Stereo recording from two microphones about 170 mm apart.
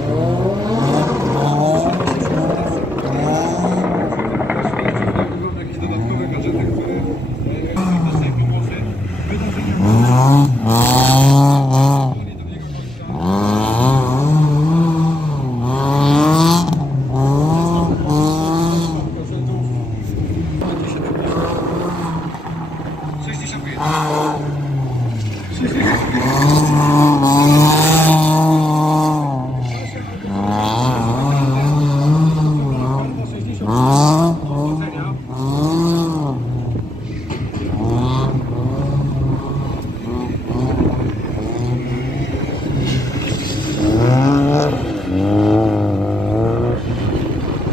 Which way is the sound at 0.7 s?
20° right (ahead or behind).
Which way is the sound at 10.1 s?
15° left (ahead or behind).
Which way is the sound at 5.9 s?
90° left.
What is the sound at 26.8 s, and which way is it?
Vehicle, 15° left (ahead or behind).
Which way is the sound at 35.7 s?
10° right (ahead or behind).